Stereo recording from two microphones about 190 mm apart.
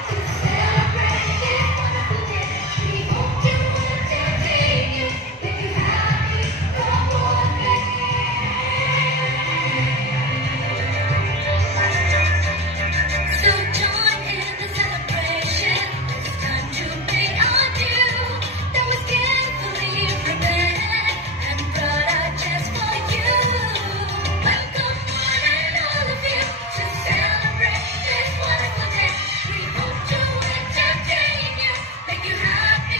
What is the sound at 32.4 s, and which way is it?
Music, 35° right (ahead or behind).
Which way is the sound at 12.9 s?
35° right (ahead or behind).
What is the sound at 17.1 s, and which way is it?
Music, 35° right (ahead or behind).